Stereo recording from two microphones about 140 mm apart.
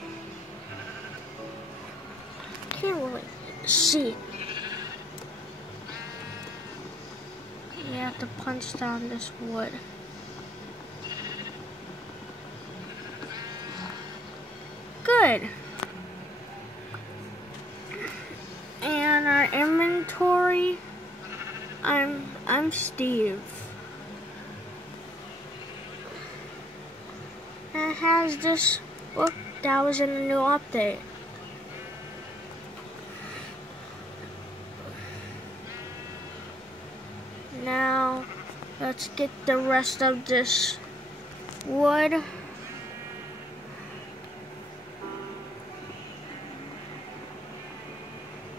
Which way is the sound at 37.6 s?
5° left (ahead or behind).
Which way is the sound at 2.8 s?
15° left (ahead or behind).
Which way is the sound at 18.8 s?
5° left (ahead or behind).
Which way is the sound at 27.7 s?
5° left (ahead or behind).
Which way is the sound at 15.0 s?
10° left (ahead or behind).